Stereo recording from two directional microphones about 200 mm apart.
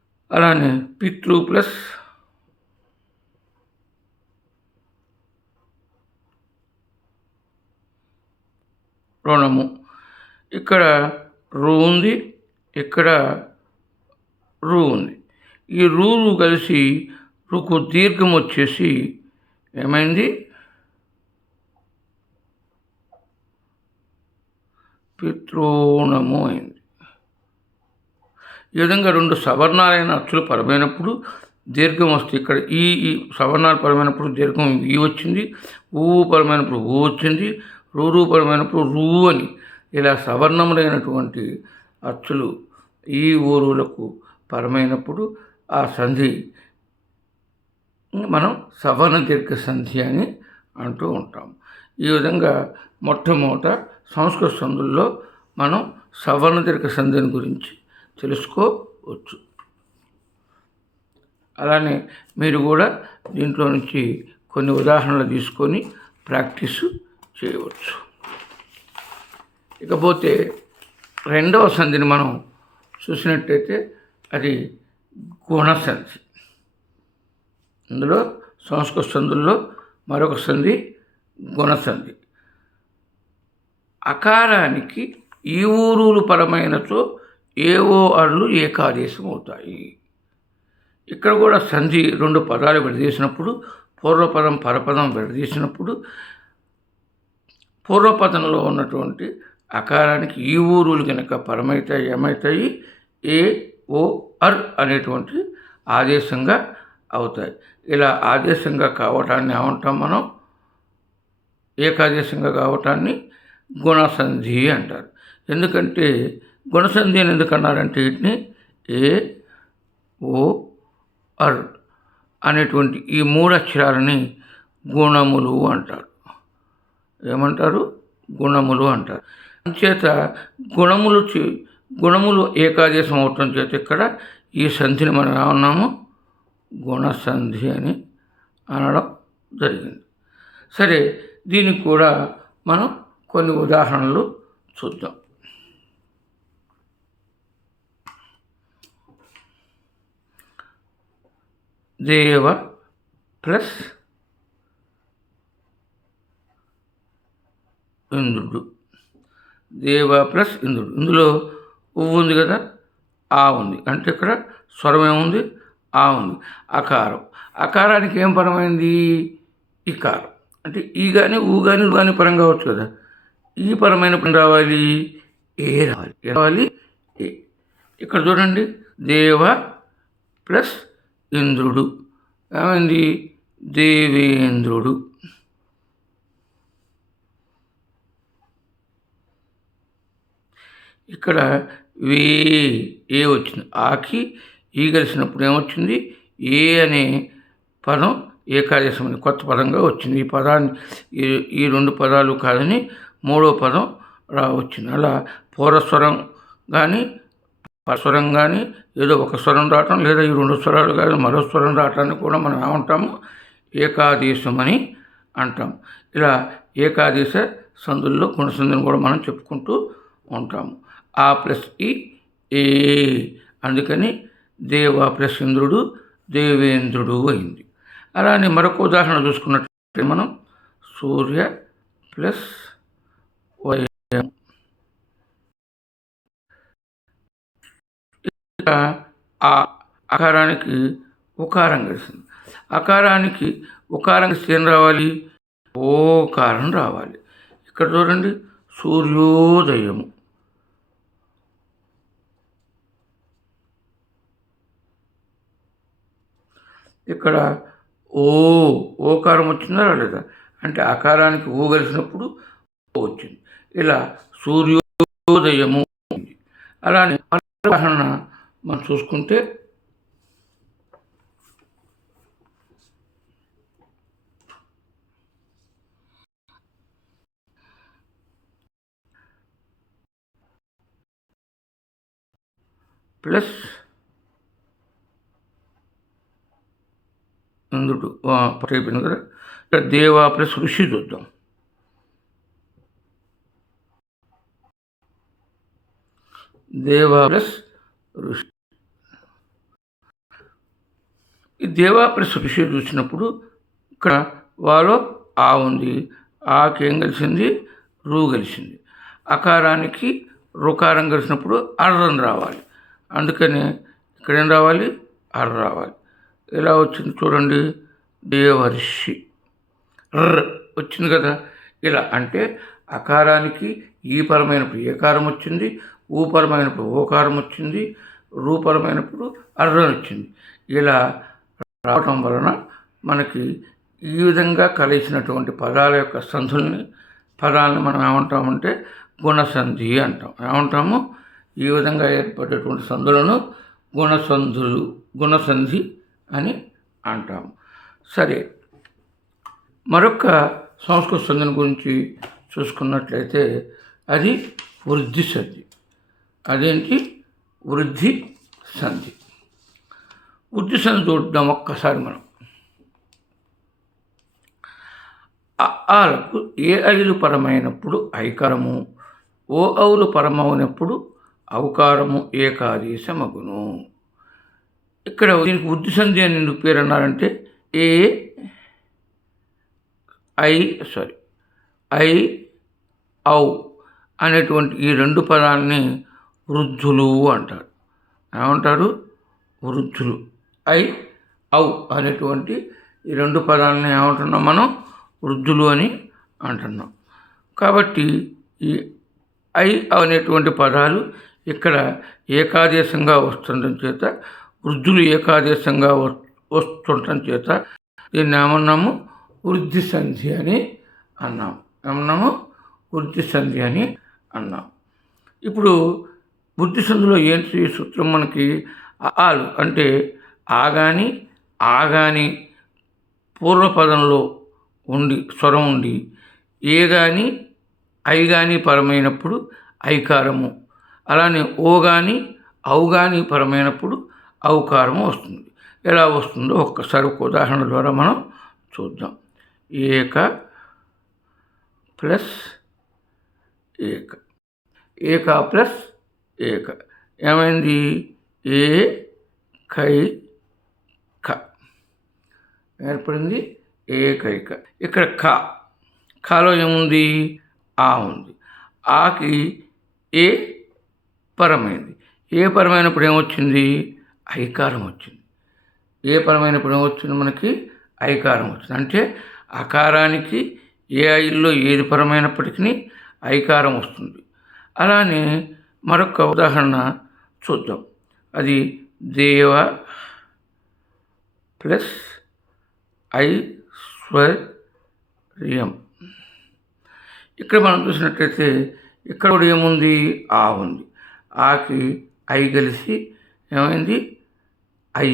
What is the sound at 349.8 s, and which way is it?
Speech, 5° right (ahead or behind).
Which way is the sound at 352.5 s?
5° right (ahead or behind).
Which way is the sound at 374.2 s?
10° right (ahead or behind).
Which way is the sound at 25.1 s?
5° left (ahead or behind).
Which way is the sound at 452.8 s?
15° right (ahead or behind).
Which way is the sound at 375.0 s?
5° left (ahead or behind).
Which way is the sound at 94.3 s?
5° right (ahead or behind).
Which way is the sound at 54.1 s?
15° right (ahead or behind).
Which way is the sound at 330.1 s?
5° right (ahead or behind).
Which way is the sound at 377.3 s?
5° left (ahead or behind).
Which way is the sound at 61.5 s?
10° right (ahead or behind).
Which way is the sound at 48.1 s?
10° right (ahead or behind).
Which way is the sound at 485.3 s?
5° left (ahead or behind).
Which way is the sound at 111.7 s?
Centre (ahead or behind).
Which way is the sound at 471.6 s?
Centre (ahead or behind).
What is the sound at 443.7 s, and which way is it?
Throat clearing, 5° left (ahead or behind).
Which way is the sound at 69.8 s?
Centre (ahead or behind).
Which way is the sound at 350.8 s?
25° right (ahead or behind).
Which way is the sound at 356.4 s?
25° right (ahead or behind).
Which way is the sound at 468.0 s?
10° right (ahead or behind).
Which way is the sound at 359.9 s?
20° right (ahead or behind).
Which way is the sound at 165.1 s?
5° left (ahead or behind).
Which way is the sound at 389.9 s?
10° right (ahead or behind).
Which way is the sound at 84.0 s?
5° left (ahead or behind).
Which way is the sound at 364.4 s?
Centre (ahead or behind).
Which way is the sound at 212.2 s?
Centre (ahead or behind).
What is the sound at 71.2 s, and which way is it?
Speech, 5° right (ahead or behind).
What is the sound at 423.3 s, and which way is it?
Speech, 10° left (ahead or behind).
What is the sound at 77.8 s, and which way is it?
Speech, 20° right (ahead or behind).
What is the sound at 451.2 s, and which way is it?
Hiccup, centre (ahead or behind).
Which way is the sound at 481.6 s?
5° left (ahead or behind).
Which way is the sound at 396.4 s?
5° right (ahead or behind).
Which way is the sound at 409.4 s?
10° right (ahead or behind).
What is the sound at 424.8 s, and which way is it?
Speech, 5° left (ahead or behind).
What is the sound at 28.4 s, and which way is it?
A man's voice, 5° left (ahead or behind).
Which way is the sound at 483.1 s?
5° left (ahead or behind).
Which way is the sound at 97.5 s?
Centre (ahead or behind).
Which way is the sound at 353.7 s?
25° right (ahead or behind).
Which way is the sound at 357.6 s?
15° right (ahead or behind).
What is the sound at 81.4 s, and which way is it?
Speech, 20° right (ahead or behind).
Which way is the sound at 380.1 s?
5° left (ahead or behind).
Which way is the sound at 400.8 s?
5° left (ahead or behind).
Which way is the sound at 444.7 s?
5° right (ahead or behind).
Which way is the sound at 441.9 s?
Centre (ahead or behind).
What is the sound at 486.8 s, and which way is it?
Speech, 5° left (ahead or behind).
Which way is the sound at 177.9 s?
Centre (ahead or behind).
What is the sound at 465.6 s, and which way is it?
Speech, 20° right (ahead or behind).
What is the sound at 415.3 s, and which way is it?
Speech, 5° left (ahead or behind).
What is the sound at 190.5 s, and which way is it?
Speech, centre (ahead or behind).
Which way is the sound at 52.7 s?
30° right (ahead or behind).